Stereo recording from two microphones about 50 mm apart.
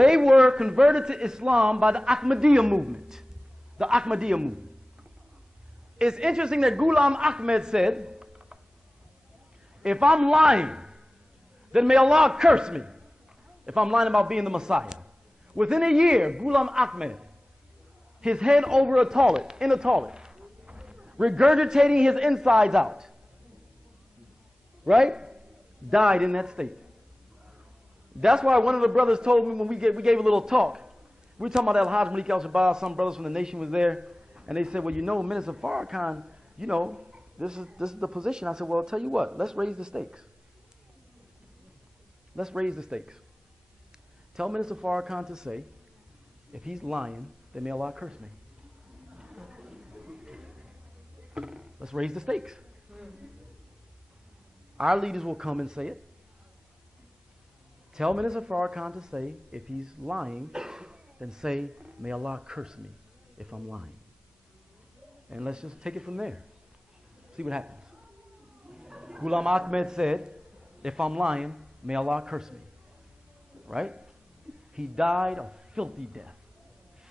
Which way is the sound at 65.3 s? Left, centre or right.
Centre.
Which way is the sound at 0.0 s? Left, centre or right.
Centre.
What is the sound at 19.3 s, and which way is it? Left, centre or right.
Speech, centre.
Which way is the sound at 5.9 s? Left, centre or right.
Centre.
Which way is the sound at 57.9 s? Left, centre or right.
Centre.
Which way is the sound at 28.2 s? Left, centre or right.
Centre.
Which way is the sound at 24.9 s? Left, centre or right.
Centre.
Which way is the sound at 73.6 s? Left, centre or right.
Centre.